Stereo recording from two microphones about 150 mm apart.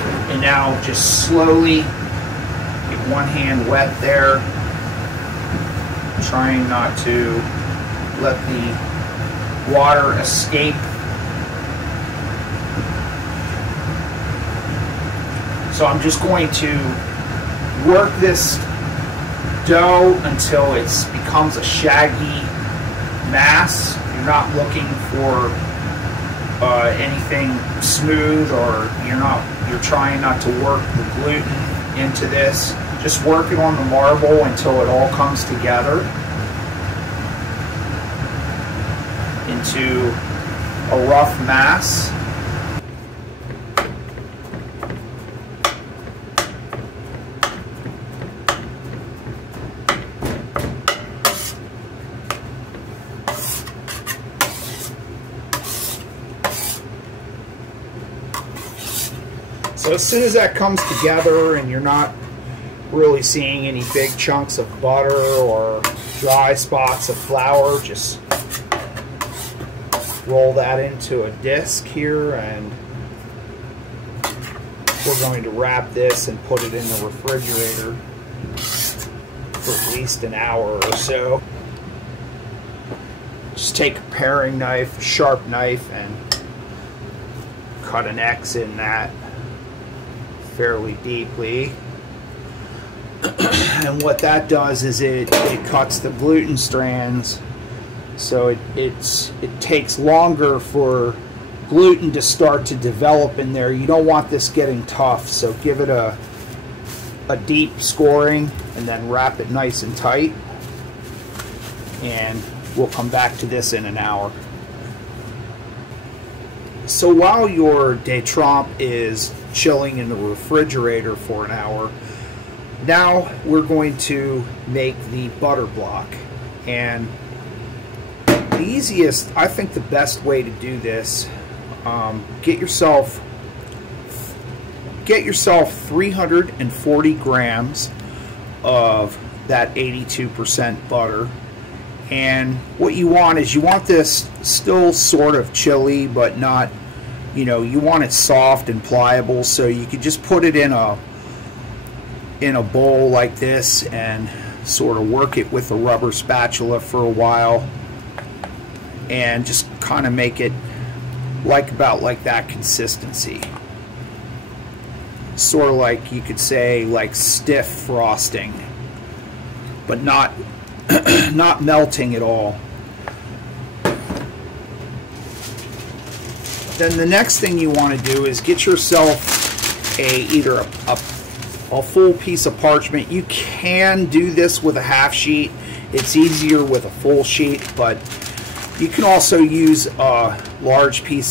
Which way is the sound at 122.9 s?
70° left (ahead or behind).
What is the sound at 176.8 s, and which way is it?
Speech, 75° left (ahead or behind).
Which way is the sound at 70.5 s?
45° right (ahead or behind).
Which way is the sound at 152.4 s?
85° left.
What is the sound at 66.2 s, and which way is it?
Speech, 60° right (ahead or behind).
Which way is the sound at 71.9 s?
60° right (ahead or behind).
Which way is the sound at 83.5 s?
40° left (ahead or behind).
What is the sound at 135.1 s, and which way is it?
Speech, 75° left (ahead or behind).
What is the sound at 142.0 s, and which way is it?
Speech, 75° left (ahead or behind).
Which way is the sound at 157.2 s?
75° left (ahead or behind).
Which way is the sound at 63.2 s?
60° right (ahead or behind).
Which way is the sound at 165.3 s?
75° left (ahead or behind).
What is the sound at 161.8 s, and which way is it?
Speech, 70° left (ahead or behind).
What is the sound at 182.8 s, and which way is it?
Speech, 60° left (ahead or behind).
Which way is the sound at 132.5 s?
75° left (ahead or behind).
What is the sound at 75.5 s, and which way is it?
Speech, 50° right (ahead or behind).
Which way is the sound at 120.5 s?
75° left (ahead or behind).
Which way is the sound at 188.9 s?
75° left (ahead or behind).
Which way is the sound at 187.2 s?
60° left (ahead or behind).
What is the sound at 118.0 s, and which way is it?
Speech, 75° left (ahead or behind).